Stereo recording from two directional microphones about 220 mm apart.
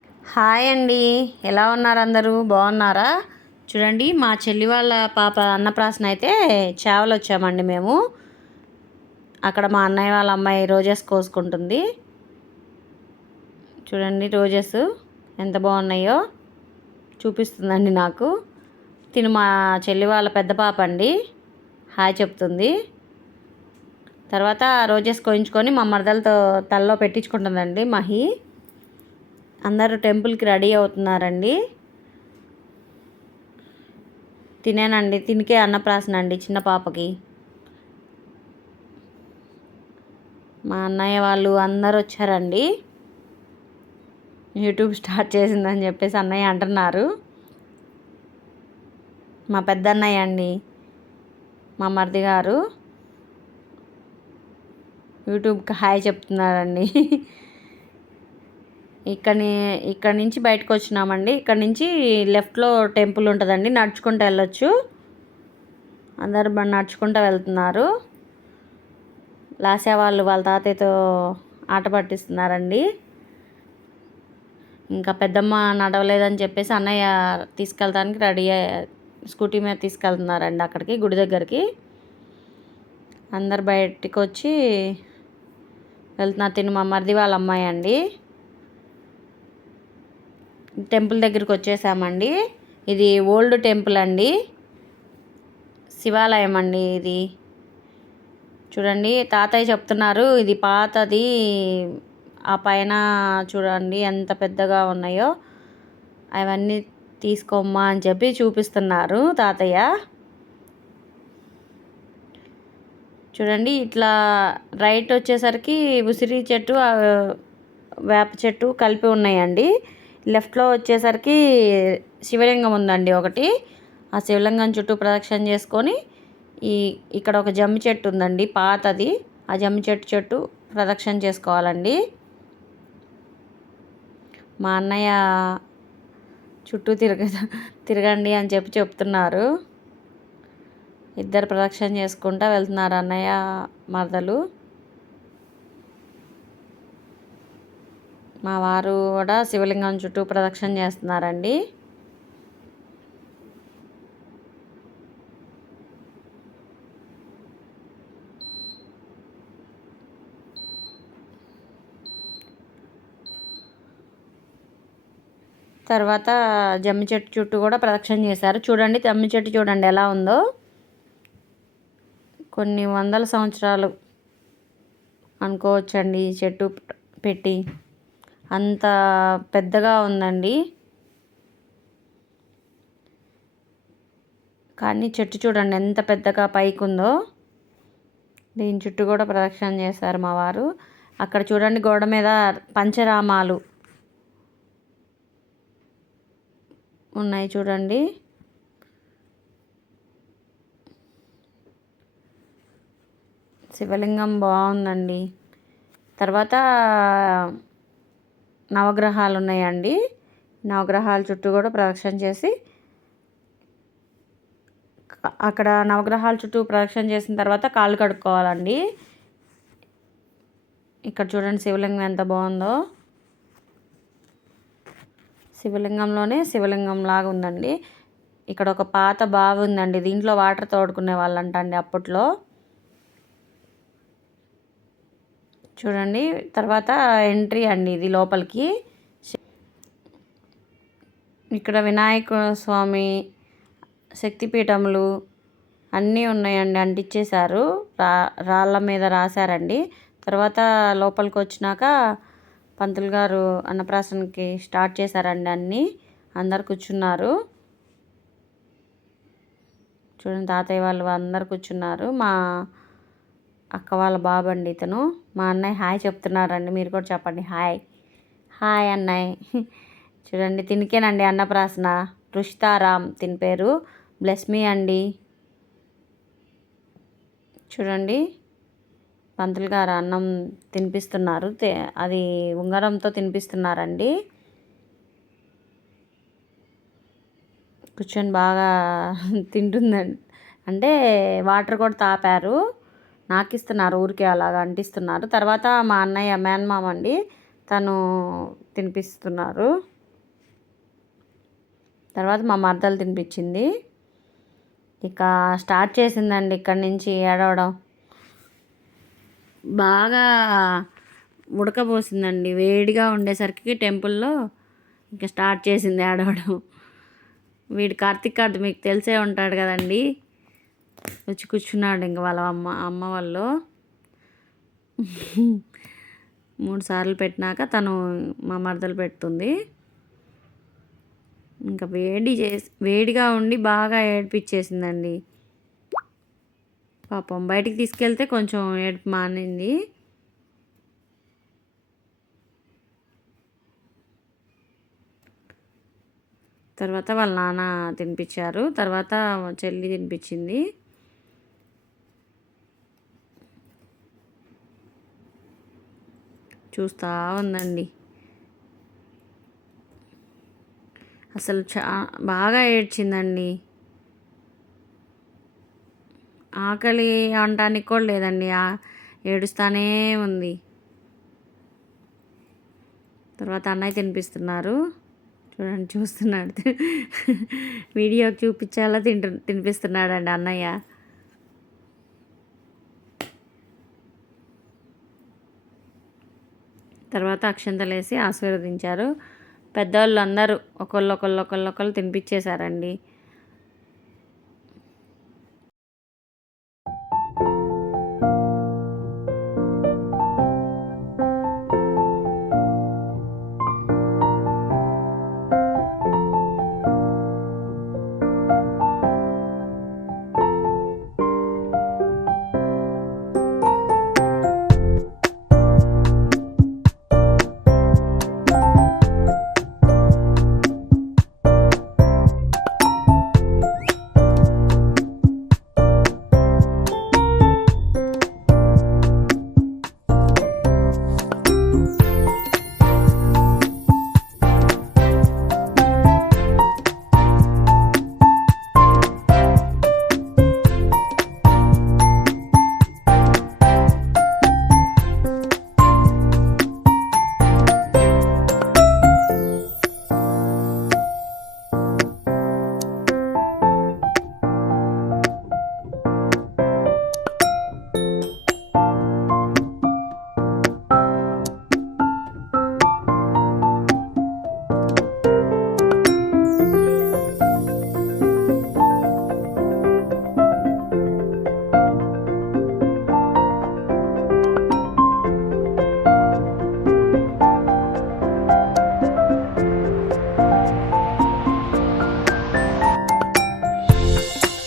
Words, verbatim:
Hi అండి, ఎలా ఉన్నారు అందరూ? బాగున్నారా? చూడండి, మా చెల్లి వాళ్ళ పాప అన్నప్రాసన అయితే చేవలు వచ్చామండి మేము. అక్కడ మా అన్నయ్య వాళ్ళ అమ్మాయి రోజెస్ కోసుకుంటుంది. చూడండి రోజెస్ ఎంత బాగున్నాయో చూపిస్తుందండి నాకు. తిను మా చెల్లి వాళ్ళ పెద్ద పాప అండి, హాయ్ చెప్తుంది. తర్వాత రోజెస్ కోయించుకొని మా మరదలతో తలలో పెట్టించుకుంటుందండి మహి. అందరూ టెంపుల్కి రెడీ అవుతున్నారండి. తినేనండి, తినికే అన్నప్రాసన అండి చిన్న పాపకి. మా అన్నయ్య వాళ్ళు అందరూ వచ్చారండి. యూట్యూబ్ స్టార్ట్ చేసిందని చెప్పేసి అన్నయ్య అంటున్నారు. మా పెద్ద అన్నయ్య అండి, మా మరిది గారు యూట్యూబ్కి హాయ్ చెప్తున్నారండి. ఇక్కడి ఇక్కడ నుంచి బయటకు వచ్చినామండి. ఇక్కడ నుంచి లెఫ్ట్లో టెంపుల్ ఉంటుందండి, నడుచుకుంటూ వెళ్ళొచ్చు. అందరు నడుచుకుంటూ వెళ్తున్నారు. లాస్యా వాళ్ళు వాళ్ళ తాతయ్యతో ఆట పట్టిస్తున్నారండి. ఇంకా పెద్దమ్మ నడవలేదని చెప్పేసి అన్నయ్య తీసుకెళ్తానికి రెడీ స్కూటీ మీద తీసుకెళ్తున్నారండి అక్కడికి, గుడి దగ్గరికి. అందరు బయటికి వచ్చి వెళ్తున్నారు. తిని మా మరిది వాళ్ళ అమ్మాయి అండి. టెంపుల్ దగ్గరికి వచ్చేసామండి. ఇది ఓల్డ్ టెంపుల్ అండి, శివాలయం అండి ఇది. చూడండి తాతయ్య చెప్తున్నారు ఇది పాతది. ఆ పైన చూడండి ఎంత పెద్దగా ఉన్నాయో, అవన్నీ తీసుకోమ్మా అని చెప్పి చూపిస్తున్నారు తాతయ్య. చూడండి ఇట్లా రైట్ వచ్చేసరికి ఉసిరి చెట్టు వేప చెట్టు కలిపి ఉన్నాయండి. లెఫ్ట్లో వచ్చేసరికి శివలింగం ఉందండి ఒకటి. ఆ శివలింగం చుట్టూ ప్రదక్షిణ చేసుకొని ఈ ఇక్కడ ఒక జమ్మి చెట్టు ఉందండి పాతది. ఆ జమ్మి చెట్టు చుట్టూ ప్రదక్షిణ చేసుకోవాలండి. మా అన్నయ్య చుట్టూ తిరగ తిరగండి అని చెప్పి చెప్తున్నారు. ఇద్దరు ప్రదక్షిణ చేసుకుంటూ వెళ్తున్నారు అన్నయ్య మరదలు. మా వారు కూడా శివలింగం చుట్టూ ప్రదక్షిణ చేస్తున్నారండి. తర్వాత జమ్మి చెట్టు చుట్టూ కూడా ప్రదక్షిణ చేశారు. చూడండి జమ్మి చెట్టు చూడండి ఎలా ఉందో. కొన్ని వందల సంవత్సరాలు అనుకోవచ్చండి ఈ చెట్టు పెట్టి, అంత పెద్దగా ఉందండి. కానీ చెట్టు చూడండి ఎంత పెద్దగా పైకి ఉందో. దీని చుట్టూ కూడా ప్రదక్షిణ చేశారు మా వారు. అక్కడ చూడండి గోడ మీద పంచరామాలు ఉన్నాయి చూడండి. శివలింగం బాగుందండి. తర్వాత నవగ్రహాలు ఉన్నాయండి. నవగ్రహాల చుట్టూ కూడా ప్రదక్షిణ చేసి అక్కడ నవగ్రహాల చుట్టూ ప్రదక్షిణ చేసిన తర్వాత కాళ్ళు కడుక్కోవాలండి. ఇక్కడ చూడండి శివలింగం ఎంత బాగుందో. శివలింగంలోనే శివలింగం లాగా ఉందండి. ఇక్కడ ఒక పాత బావి ఉందండి, దీంట్లో వాటర్ తోడుకునే వాళ్ళంట అండి అప్పట్లో. చూడండి తర్వాత ఎంట్రీ అండి ఇది లోపలికి. ఇక్కడ వినాయక స్వామి శక్తిపీఠములు అన్నీ ఉన్నాయండి, అంటించేశారు, రా రాళ్ళ మీద రాశారండి. తర్వాత లోపలికి వచ్చినాక పంతులు గారు అన్నప్రాసనకి స్టార్ట్ చేశారండి. అన్నీ అందరు కూర్చున్నారు. చూడండి తాతయ్య వాళ్ళు అందరు కూర్చున్నారు. మా అక్క వాళ్ళ బాబు అండి ఇతను. మా అన్నయ్య హాయ్ చెప్తున్నారండి, మీరు కూడా చెప్పండి హాయ్. హాయ్ అన్నయ్య. చూడండి తినికేనండి అన్నప్రాసన. రుషితారామ్ తిని పేరు. బ్లెస్ మీ అండి. చూడండి పంతులు గారు అన్నం తినిపిస్తున్నారు, అది ఉంగరంతో తినిపిస్తున్నారండి. కూర్చొని బాగా తింటుందండి, అంటే వాటర్ కూడా తాపారు, నాకు ఇస్తున్నారు ఊరికే అలాగా అంటిస్తున్నారు. తర్వాత మా అన్నయ్య మేనమామ అండి, తను తినిపిస్తున్నారు. తర్వాత మా మరదలు తినిపించింది. ఇక స్టార్ట్ చేసిందండి ఇక్కడి నుంచి ఏడవడం. బాగా ఉడకబోసిందండి, వేడిగా ఉండేసరికి టెంపుల్లో ఇంకా స్టార్ట్ చేసింది ఏడవడం. వీడు కార్తీక్ కార్త్ మీకు తెలిసే ఉంటాడు కదండి, వచ్చి కూర్చున్నాడు ఇంక వాళ్ళ అమ్మ అమ్మ వాళ్ళు. మూడు సార్లు పెట్టినాక తను మా మరదలు పెడుతుంది. ఇంకా వేడి చేసి వేడిగా ఉండి బాగా ఏడిపించేసిందండి పాపం. బయటికి తీసుకెళ్తే కొంచెం ఏడుపు మానింది. తర్వాత వాళ్ళ నాన్న తినిపించారు, తర్వాత చెల్లి తినిపించింది. చూస్తూ ఉందండి. అసలు చా బాగా ఏడ్చిందండి. ఆకలి అనడానికి కూడా లేదండి, ఏడుస్తానే ఉంది. తర్వాత అన్నయ్య తినిపిస్తున్నారు. చూడండి చూస్తున్నాడు, వీడియోకి చూపించాలా తింటు తినిపిస్తున్నాడండి అన్నయ్య. తర్వాత అక్షంతలు వేసి ఆశీర్వదించారు. పెద్దవాళ్ళు అందరూ ఒకళ్ళు ఒకళ్ళు ఒకళ్ళు ఒకళ్ళు తినిపించేశారండి.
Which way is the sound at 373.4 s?
10° left (ahead or behind).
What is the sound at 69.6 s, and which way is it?
A woman's voice, 10° left (ahead or behind).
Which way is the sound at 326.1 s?
5° left (ahead or behind).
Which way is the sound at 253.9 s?
5° left (ahead or behind).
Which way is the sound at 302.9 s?
55° left (ahead or behind).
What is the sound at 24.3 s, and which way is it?
Speech, 5° left (ahead or behind).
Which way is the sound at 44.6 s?
5° left (ahead or behind).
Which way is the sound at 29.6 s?
15° left (ahead or behind).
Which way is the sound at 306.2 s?
5° left (ahead or behind).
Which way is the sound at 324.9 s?
5° left (ahead or behind).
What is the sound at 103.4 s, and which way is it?
Speech, centre (ahead or behind).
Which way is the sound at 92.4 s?
Centre (ahead or behind).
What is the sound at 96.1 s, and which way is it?
Speech, 5° right (ahead or behind).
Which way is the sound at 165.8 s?
5° left (ahead or behind).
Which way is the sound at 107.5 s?
Centre (ahead or behind).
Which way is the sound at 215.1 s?
15° left (ahead or behind).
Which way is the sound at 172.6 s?
5° left (ahead or behind).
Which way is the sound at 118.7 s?
5° left (ahead or behind).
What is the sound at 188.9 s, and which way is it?
Speech, 5° right (ahead or behind).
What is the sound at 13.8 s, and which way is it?
A woman's voice, 5° left (ahead or behind).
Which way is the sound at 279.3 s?
5° left (ahead or behind).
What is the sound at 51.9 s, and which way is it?
A woman's voice, 5° left (ahead or behind).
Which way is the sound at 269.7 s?
5° left (ahead or behind).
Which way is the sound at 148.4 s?
Centre (ahead or behind).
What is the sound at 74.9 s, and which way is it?
A woman's voice, 5° left (ahead or behind).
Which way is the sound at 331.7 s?
10° left (ahead or behind).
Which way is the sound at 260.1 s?
5° left (ahead or behind).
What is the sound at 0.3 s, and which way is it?
A woman's voice, 10° left (ahead or behind).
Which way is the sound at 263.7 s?
5° left (ahead or behind).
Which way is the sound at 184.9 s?
Centre (ahead or behind).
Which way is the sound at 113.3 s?
Centre (ahead or behind).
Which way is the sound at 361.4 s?
10° left (ahead or behind).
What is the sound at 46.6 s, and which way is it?
A woman's voice, 5° left (ahead or behind).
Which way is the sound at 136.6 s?
Centre (ahead or behind).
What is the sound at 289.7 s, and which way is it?
A woman's voice, 5° left (ahead or behind).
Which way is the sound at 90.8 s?
5° left (ahead or behind).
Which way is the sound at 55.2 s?
Centre (ahead or behind).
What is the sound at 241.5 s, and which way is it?
A woman's voice, 5° left (ahead or behind).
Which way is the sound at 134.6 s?
Centre (ahead or behind).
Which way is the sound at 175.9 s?
55° left (ahead or behind).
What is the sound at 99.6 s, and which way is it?
Speech, centre (ahead or behind).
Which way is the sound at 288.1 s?
10° right (ahead or behind).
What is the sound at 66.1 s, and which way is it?
Speech, 10° left (ahead or behind).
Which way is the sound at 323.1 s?
10° left (ahead or behind).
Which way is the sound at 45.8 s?
5° left (ahead or behind).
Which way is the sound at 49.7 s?
5° left (ahead or behind).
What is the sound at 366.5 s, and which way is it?
A woman's voice, 10° left (ahead or behind).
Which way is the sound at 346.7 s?
10° left (ahead or behind).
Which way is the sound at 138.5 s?
5° left (ahead or behind).